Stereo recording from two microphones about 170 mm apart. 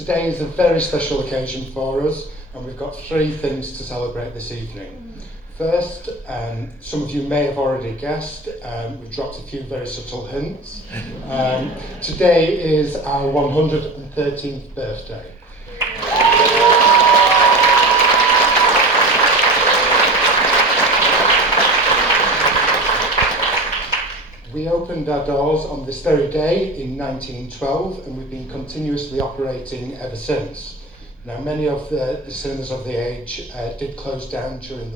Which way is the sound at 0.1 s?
10° left (ahead or behind).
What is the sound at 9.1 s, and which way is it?
A man's voice, 5° left (ahead or behind).